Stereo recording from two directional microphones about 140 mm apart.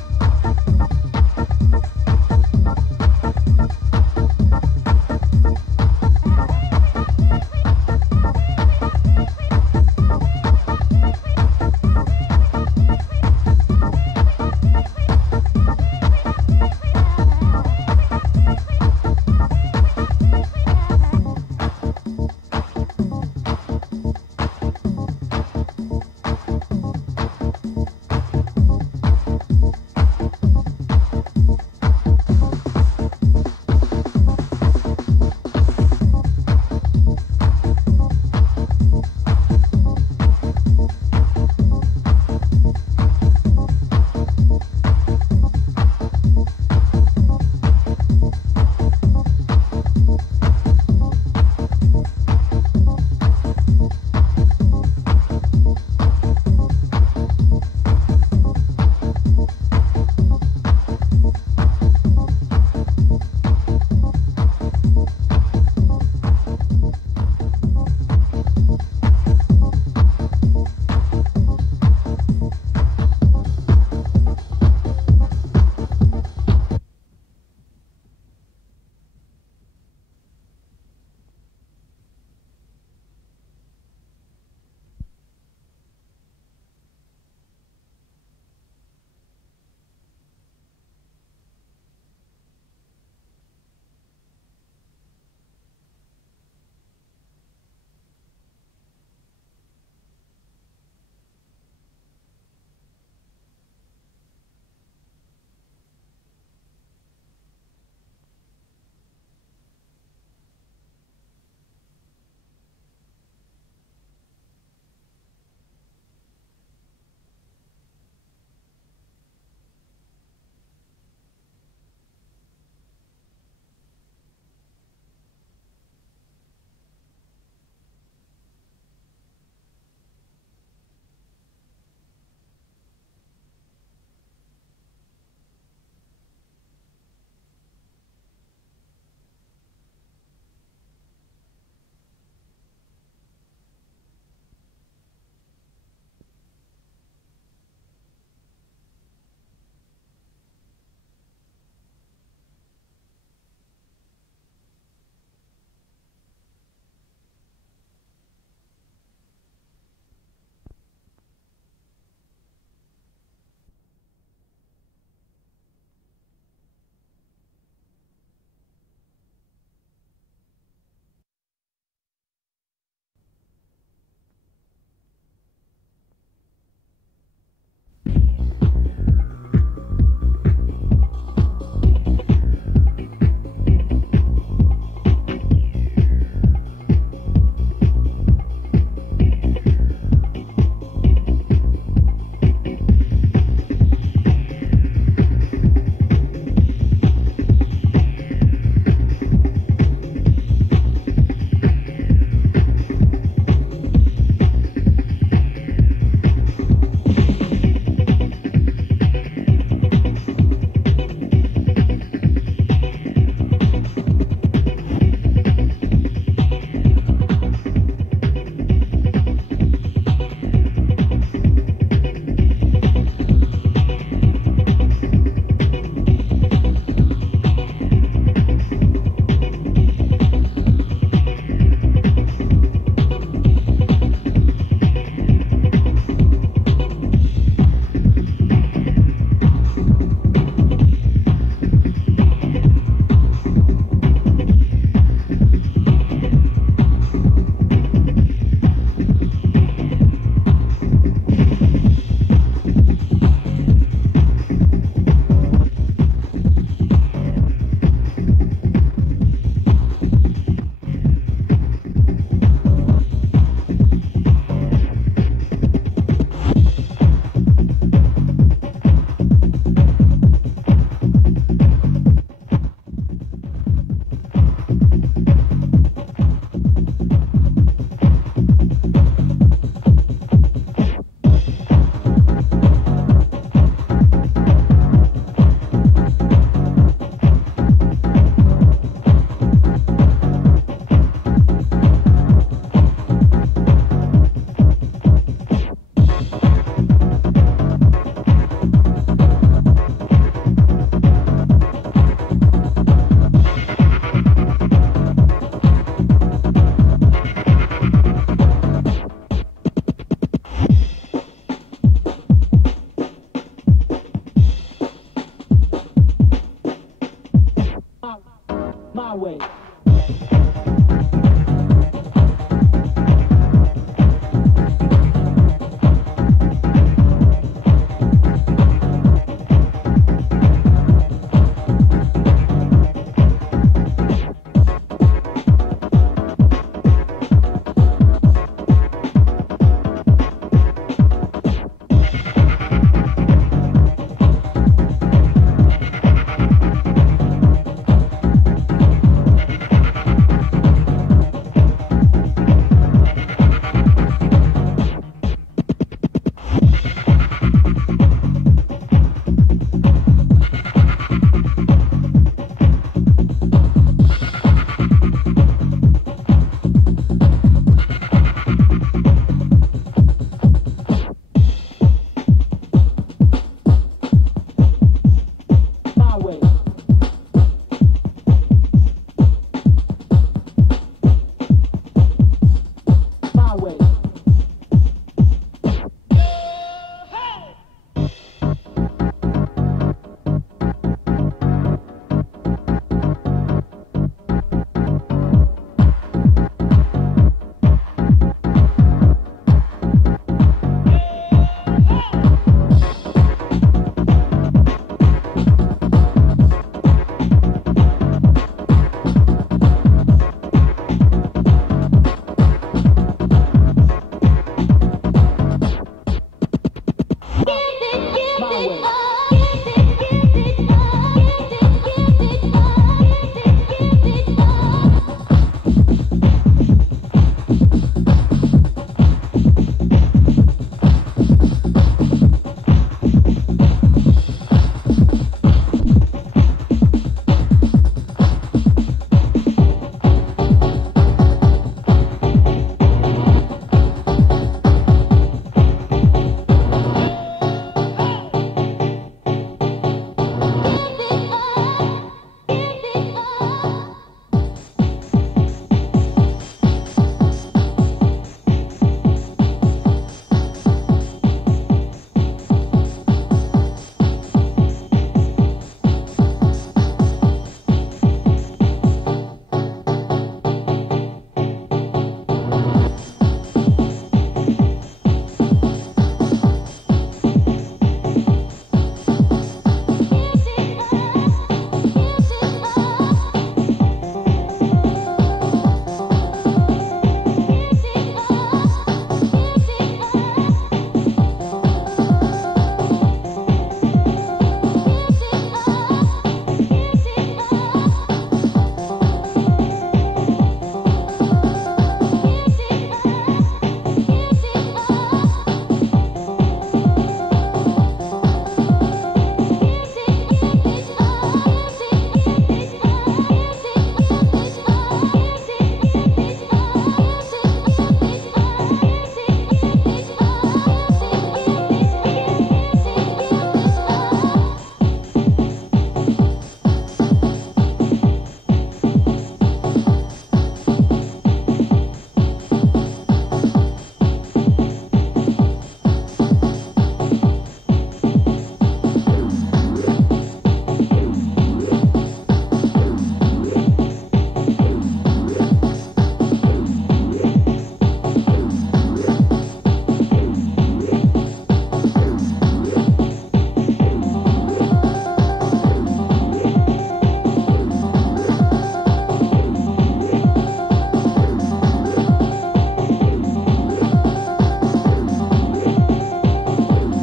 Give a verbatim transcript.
My way.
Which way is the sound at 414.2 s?
45° left (ahead or behind).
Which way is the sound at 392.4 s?
40° left (ahead or behind).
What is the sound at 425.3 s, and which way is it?
Music, 40° left (ahead or behind).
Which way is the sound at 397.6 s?
50° left (ahead or behind).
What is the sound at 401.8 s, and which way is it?
Music, 45° left (ahead or behind).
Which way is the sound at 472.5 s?
35° left (ahead or behind).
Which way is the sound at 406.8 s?
50° left (ahead or behind).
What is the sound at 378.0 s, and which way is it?
Music, 50° left (ahead or behind).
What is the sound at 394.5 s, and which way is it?
Music, 50° left (ahead or behind).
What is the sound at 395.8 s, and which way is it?
Music, 35° left (ahead or behind).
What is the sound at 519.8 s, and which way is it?
Music, 35° left (ahead or behind).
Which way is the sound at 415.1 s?
35° left (ahead or behind).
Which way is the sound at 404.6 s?
45° left (ahead or behind).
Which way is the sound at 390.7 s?
50° left (ahead or behind).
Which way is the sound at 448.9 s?
50° left (ahead or behind).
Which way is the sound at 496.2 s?
45° left (ahead or behind).